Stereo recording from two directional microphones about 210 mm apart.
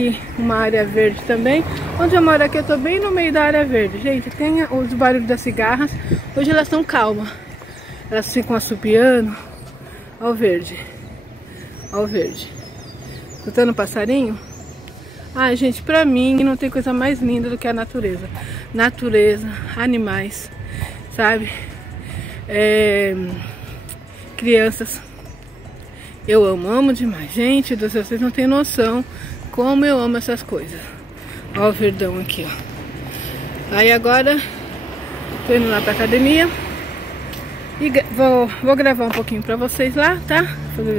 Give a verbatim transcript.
E uma área verde também. Onde eu moro aqui, eu tô bem no meio da área verde. Gente, tem os barulhos das cigarras. Hoje elas estão calmas. Elas ficam assobiando. Olha o verde. Olha o verde. Escutando o passarinho? Ai, gente, pra mim não tem coisa mais linda do que a natureza. Natureza, animais, sabe? É... Crianças. Eu amo, amo demais. Gente, vocês não têm noção como eu amo essas coisas. Olha o verdão aqui, ó. Aí agora tô indo lá pra academia e vou, vou gravar um pouquinho pra vocês lá, tá?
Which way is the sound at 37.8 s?
Centre (ahead or behind).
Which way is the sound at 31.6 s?
25° left (ahead or behind).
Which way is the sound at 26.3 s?
5° left (ahead or behind).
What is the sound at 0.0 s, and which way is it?
Speech, 10° left (ahead or behind).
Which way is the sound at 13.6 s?
15° left (ahead or behind).